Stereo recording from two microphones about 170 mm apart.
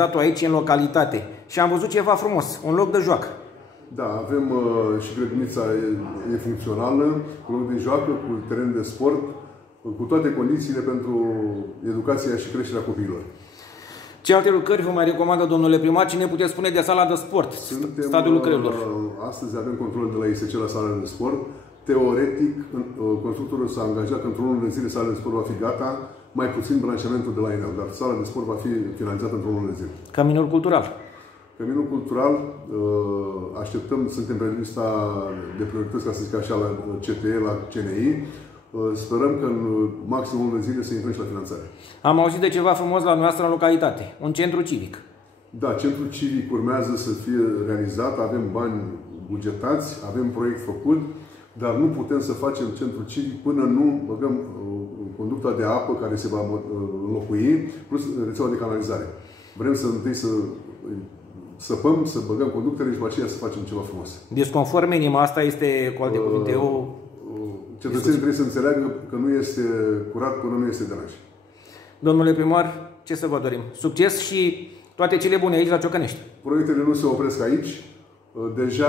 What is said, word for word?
aici în localitate și am văzut ceva frumos, un loc de joacă. Da, avem uh, și grădinița e, e funcțională, cu loc de joacă, cu teren de sport, cu toate condițiile pentru educația și creșterea copiilor. Ce alte lucrări vă mai recomandă, domnule primar? Ce ne puteți spune de sala de sport, Suntem, stadiul lucrărilor? Astăzi avem control de la I S C la sala de sport. Teoretic, constructorul s-a angajat că într-unul de zile sala de sport va fi gata, mai puțin branșamentul de la Enel, dar sala de sport va fi finalizată într-unul de zile. Căminul cultural? Căminul cultural, așteptăm, suntem pe lista de priorități, ca să zic așa, la C T E, la C N I. Sperăm că în maxim unul de zile să intrăm și la finanțare. Am auzit de ceva frumos la noastră în localitate, un centru civic. Da, centrul civic urmează să fie realizat, avem bani bugetați, avem proiect făcut, dar nu putem să facem centru civic până nu băgăm conducta de apă care se va înlocui, plus rețeaua de canalizare. Vrem să întâi să săpăm, să băgăm conductele și după aceea să facem ceva frumos. Disconfort minim, asta este, cu alte cuvinte, o... Cetățenii trebuie să înțeleagă că nu este curat până nu este deranj. Domnule primar, ce să vă dorim? Succes și toate cele bune aici la Ciocănești. Proiectele nu se opresc aici. Deja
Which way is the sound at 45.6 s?
10° left (ahead or behind).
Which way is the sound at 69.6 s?
15° left (ahead or behind).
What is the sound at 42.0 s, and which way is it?
A man's voice, 30° left (ahead or behind).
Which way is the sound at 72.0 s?
20° left (ahead or behind).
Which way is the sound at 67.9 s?
15° left (ahead or behind).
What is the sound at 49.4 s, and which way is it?
A man's voice, 10° left (ahead or behind).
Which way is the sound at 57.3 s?
10° left (ahead or behind).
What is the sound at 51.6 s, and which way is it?
A man's voice, 10° left (ahead or behind).